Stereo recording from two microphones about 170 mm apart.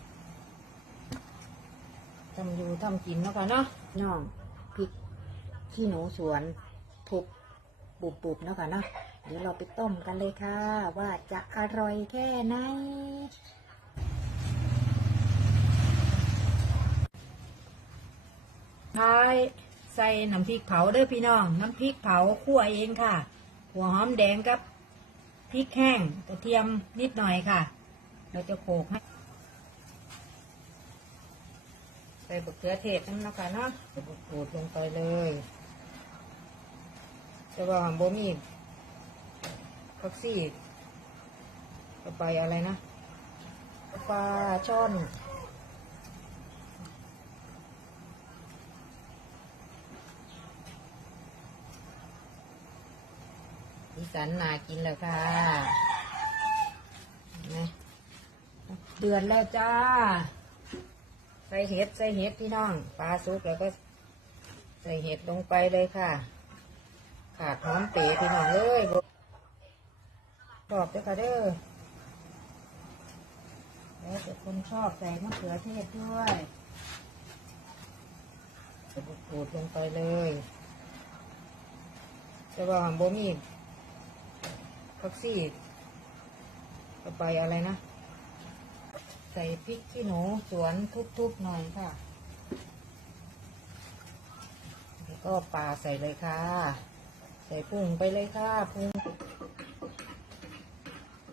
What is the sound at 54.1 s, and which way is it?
Speech, 25° right (ahead or behind).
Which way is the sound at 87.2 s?
20° right (ahead or behind).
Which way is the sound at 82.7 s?
20° right (ahead or behind).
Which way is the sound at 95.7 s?
25° right (ahead or behind).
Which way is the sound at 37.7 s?
20° right (ahead or behind).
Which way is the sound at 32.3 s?
10° right (ahead or behind).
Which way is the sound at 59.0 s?
30° right (ahead or behind).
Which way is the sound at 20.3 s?
45° right (ahead or behind).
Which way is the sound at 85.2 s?
20° right (ahead or behind).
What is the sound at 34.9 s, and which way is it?
Speech, 20° right (ahead or behind).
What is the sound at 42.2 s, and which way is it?
Speech, 20° right (ahead or behind).